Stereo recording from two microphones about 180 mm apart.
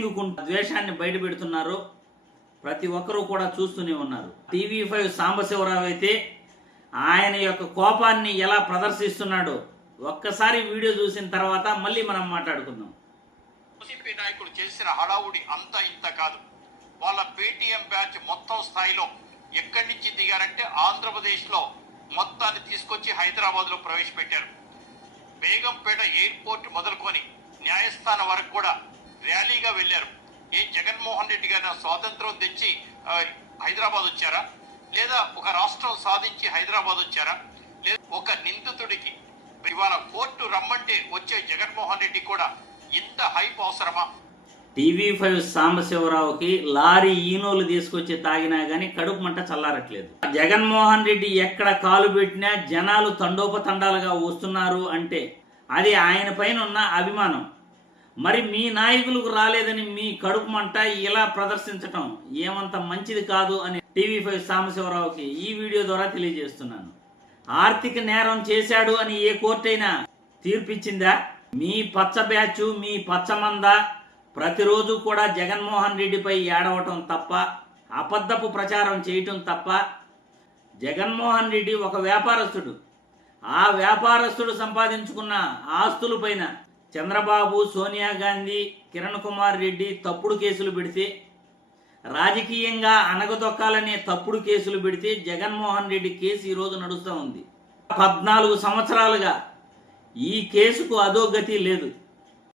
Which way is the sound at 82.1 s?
Centre (ahead or behind).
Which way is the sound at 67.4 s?
Centre (ahead or behind).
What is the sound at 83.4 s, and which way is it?
Speech, centre (ahead or behind).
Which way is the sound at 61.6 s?
Centre (ahead or behind).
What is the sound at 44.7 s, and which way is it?
Speech, centre (ahead or behind).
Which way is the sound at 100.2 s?
Centre (ahead or behind).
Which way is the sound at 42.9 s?
15° right (ahead or behind).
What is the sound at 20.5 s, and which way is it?
A man's voice, 15° right (ahead or behind).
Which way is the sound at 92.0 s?
Centre (ahead or behind).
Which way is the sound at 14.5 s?
15° right (ahead or behind).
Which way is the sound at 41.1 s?
15° right (ahead or behind).